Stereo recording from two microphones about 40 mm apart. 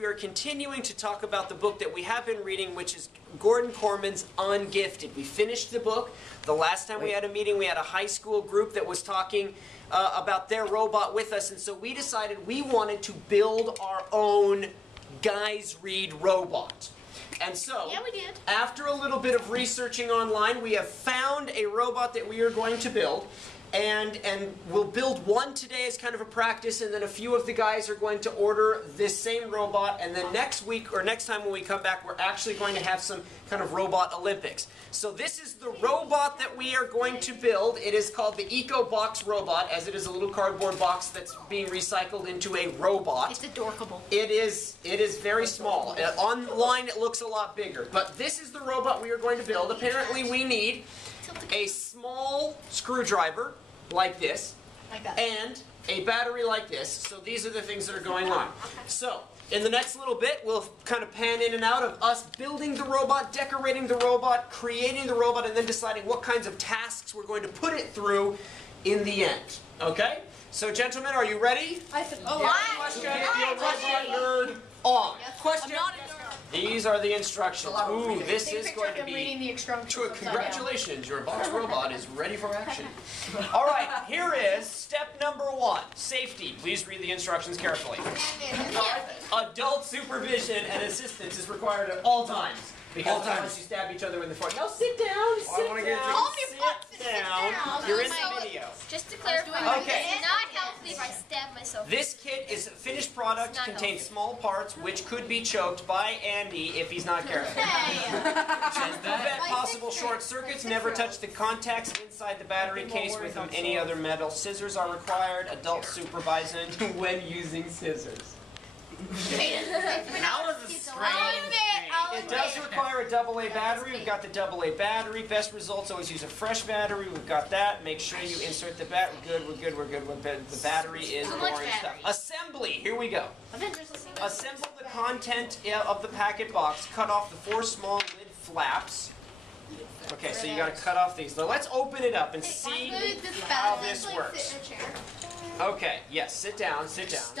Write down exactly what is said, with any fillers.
We are continuing to talk about the book that we have been reading, which is Gordon Korman's Ungifted. We finished the book. The last time we had a meeting, we had a high school group that was talking uh, about their robot with us, and so we decided we wanted to build our own Guys Read robot. And so, yeah, we did. After a little bit of researching online, we have found a robot that we are going to build. And, and we'll build one today as kind of a practice, and then a few of the guys are going to order this same robot, and then next week, or next time when we come back, we're actually going to have some kind of robot Olympics. So this is the robot that we are going to build. It is called the EcoBox robot, as it is a little cardboard box that's being recycled into a robot. It's adorkable. It is, it is very small. Uh, online it looks a lot bigger, but this is the robot we are going to build. Apparently we need a small screwdriver like this, like that, and a battery like this. So these are the things that are going on. So in the next little bit, we'll kind of pan in and out of us building the robot, decorating the robot, creating the robot, and then deciding what kinds of tasks we're going to put it through in the end. Okay? So gentlemen, are you ready? I said, oh, yeah. Question, your robot nerd on. Yes. Question. These are the instructions. Ooh, this is going to be... Congratulations, your box robot is ready for action. All right, here is step number one. Safety. Please read the instructions carefully. Adult supervision and assistance is required at all times. Because all times you stab each other in the foot. Now sit down, sit down, sit down. You're in the video. Just to clarify, okay. It's not healthy if I stab myself. This kit is a finished product, contains small parts which could be choked by Andy if he's not careful. To prevent possible short circuits, never touch the contacts inside the battery case with any other metal. Scissors are required. Adult supervision when using scissors. That was a strange thing. It does require a double A battery. We've got the double A battery. Best results, always use a fresh battery. We've got that. Make sure you insert the bat. We're good, we're good, we're good. We're good. The battery is boring stuff. Assembly. Here we go. Assemble the content of the packet box. Cut off the four small lid flaps. Okay, so you got to cut off these. So let's open it up and see how this works. Okay, yes, sit down, sit down.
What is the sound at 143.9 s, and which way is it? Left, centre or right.
A man's voice, centre.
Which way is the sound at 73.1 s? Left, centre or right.
Centre.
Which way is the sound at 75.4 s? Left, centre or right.
Centre.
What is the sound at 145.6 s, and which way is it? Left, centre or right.
A man's voice, centre.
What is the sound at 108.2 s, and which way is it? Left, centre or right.
Speech, left.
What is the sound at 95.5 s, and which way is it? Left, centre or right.
Speech, right.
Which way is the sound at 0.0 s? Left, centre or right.
Centre.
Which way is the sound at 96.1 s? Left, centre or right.
Centre.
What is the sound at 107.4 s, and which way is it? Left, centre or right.
A woman's voice, centre.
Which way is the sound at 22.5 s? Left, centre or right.
Centre.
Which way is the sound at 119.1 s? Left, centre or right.
Centre.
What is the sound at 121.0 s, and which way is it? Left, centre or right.
A woman's voice, centre.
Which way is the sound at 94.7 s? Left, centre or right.
Right.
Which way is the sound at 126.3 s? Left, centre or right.
Centre.